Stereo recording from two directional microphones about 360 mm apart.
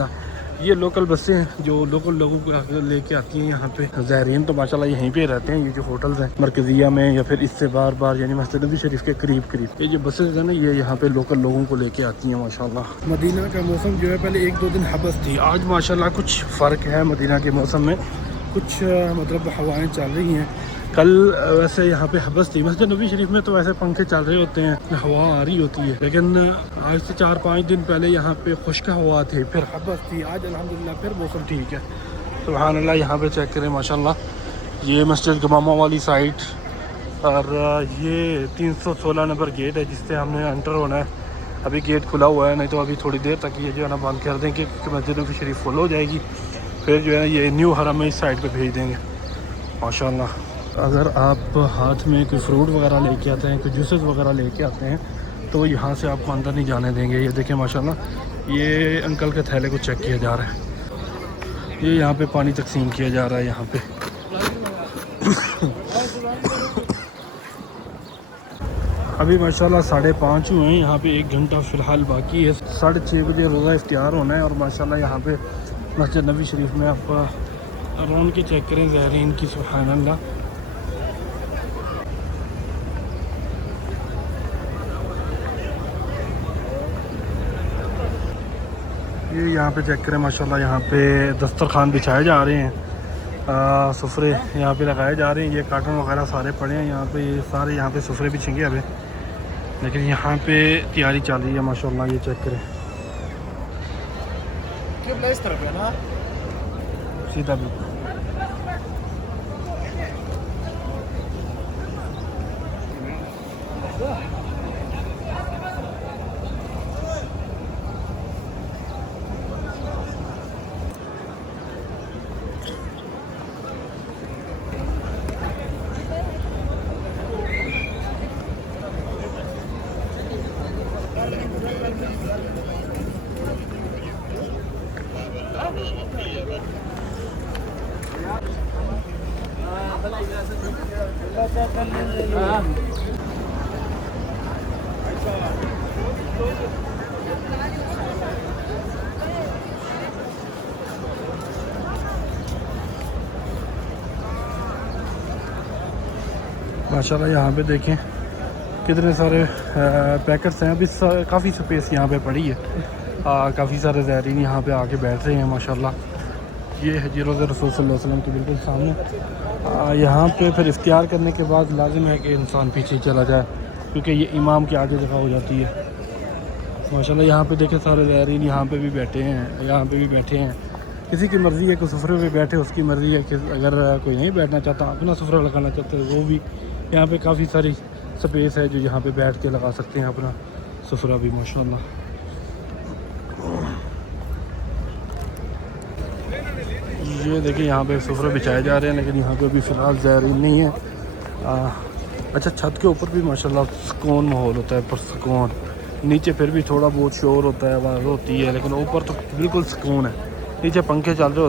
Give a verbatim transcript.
ये लोकल बसें हैं जो लोकल लोगों को लेके आती हैं यहाँ पे। ज़ायरीन तो माशाल्लाह यहीं पे रहते हैं। ये जो होटल्स हैं मरकज़िया में या फिर इससे बार बार यानी मस्जिद नबी शरीफ के करीब करीब ये जो बसेज हैं ना ये यहाँ पे लोकल लोगों को लेके आती हैं माशाल्लाह। मदीना का मौसम जो है पहले एक दो दिन हबस थी, आज माशाल्लाह कुछ फ़र्क है। मदीना के मौसम में कुछ मतलब हवाएँ चल रही हैं। कल वैसे यहाँ पे हबस थी। मस्जिद नबी शरीफ में तो वैसे पंखे चल रहे होते हैं, हवा आ रही होती है, लेकिन आज से चार पाँच दिन पहले यहाँ पे खुश्क हवा थी, फिर हबस थी। आज अल्हम्दुलिल्लाह फिर मौसम ठीक है। सुभान अल्लाह। यहाँ पे चेक करें माशाल्लाह ये मस्जिद गमामा वाली साइड और ये तीन सौ सोलह नंबर गेट है जिससे हमने एंटर होना है। अभी गेट खुला हुआ है, नहीं तो अभी थोड़ी देर तक ये जो है ना बंद कर देंगे कि मस्जिद नबी शरीफ फुल हो जाएगी, फिर जो है ये न्यू हरम में इस साइड पर भेज देंगे माशाल्लाह। अगर आप हाथ में कोई फ्रूट वगैरह लेके आते हैं, कोई जूसेस वगैरह लेके आते हैं तो यहाँ से आपको अंदर नहीं जाने देंगे। ये देखें माशाल्लाह ये अंकल के थैले को चेक किया जा रहा है। ये यहाँ पे पानी तकसीम किया जा रहा है यहाँ पे। अभी माशाल्लाह साढ़े पाँच हुए हैं, यहाँ पे एक घंटा फ़िलहाल बाकी है। साढ़े छः बजे रोज़ा इफ्तियार होना है और माशाल्लाह यहाँ पे मस्जिद नबी शरीफ में आप रौनक की चेक करें ज़ायरीन की। सुभान अल्लाह। ये यहाँ पे चेक करें माशाल्लाह यहाँ पे दस्तरखान बिछाए जा रहे हैं, सुफरे यहाँ पे लगाए जा रहे हैं। ये कार्टन वगैरह सारे पड़े हैं यहाँ पे, ये सारे यहाँ पे सुफरे बिछेंगे अभी, लेकिन यहाँ पे तैयारी चल रही है माशाल्लाह। ये चेक करें इस तरफ है ना सीधा भी। माशाल्लाह यहाँ पे देखें कितने सारे पैकेट्स हैं। अभी काफ़ी स्पेस यहाँ पे पड़ी है, काफ़ी सारे ज़ायरीन यहाँ पे आके बैठ रहे हैं माशाल्लाह। ये है जी रोज़ा रसूल सल्लल्लाहु अलैहि वसल्लम के बिल्कुल सामने। यहाँ पे फिर इफ्तियार करने के बाद लाजिम है कि इंसान पीछे चला जाए क्योंकि ये इमाम के आगे जगह हो जाती है माशाल्लाह। यहाँ पे देखें सारे ज़ायरीन यहाँ पे भी बैठे हैं, यहाँ पे भी बैठे हैं। किसी की मर्ज़ी है कि सफ़रे पे बैठे, उसकी मर्ज़ी है कि अगर कोई नहीं बैठना चाहता, अपना सफ़रा लगाना चाहता है वो भी। यहाँ पे काफ़ी सारी स्पेस है जो यहाँ पे बैठ के लगा सकते हैं अपना सफ़रा भी माशाल्लाह। ये देखिए यहाँ पे सफ़रे बिछाए जा रहे हैं, लेकिन यहाँ पे अभी फ़िलहाल ज़ायरीन नहीं है। आ, अच्छा छत के ऊपर भी माशाल्लाह सुकून माहौल होता है, पर सुकून। नीचे फिर भी थोड़ा बहुत शोर होता है, आवाज़ होती है, लेकिन ऊपर तो बिल्कुल सुकून है। नीचे पंखे चल रहे होते हैं।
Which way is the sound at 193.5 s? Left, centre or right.
Centre.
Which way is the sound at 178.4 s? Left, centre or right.
Centre.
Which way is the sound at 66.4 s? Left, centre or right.
Centre.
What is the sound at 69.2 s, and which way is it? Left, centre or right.
Speech, centre.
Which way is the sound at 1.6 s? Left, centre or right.
Left.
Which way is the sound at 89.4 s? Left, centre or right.
Centre.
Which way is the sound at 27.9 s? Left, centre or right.
Centre.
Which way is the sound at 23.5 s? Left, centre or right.
Centre.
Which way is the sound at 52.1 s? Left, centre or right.
Centre.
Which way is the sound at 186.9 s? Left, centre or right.
Centre.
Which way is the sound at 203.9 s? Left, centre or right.
Centre.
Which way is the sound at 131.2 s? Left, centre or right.
Right.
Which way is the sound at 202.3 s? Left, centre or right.
Centre.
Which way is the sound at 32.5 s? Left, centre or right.
Centre.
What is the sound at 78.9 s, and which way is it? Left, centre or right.
Speech, centre.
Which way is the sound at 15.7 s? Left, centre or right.
Centre.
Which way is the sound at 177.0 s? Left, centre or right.
Centre.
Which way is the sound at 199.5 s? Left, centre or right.
Centre.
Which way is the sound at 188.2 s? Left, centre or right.
Centre.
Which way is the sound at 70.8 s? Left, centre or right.
Centre.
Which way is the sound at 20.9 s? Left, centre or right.
Centre.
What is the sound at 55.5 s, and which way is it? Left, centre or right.
Speech, centre.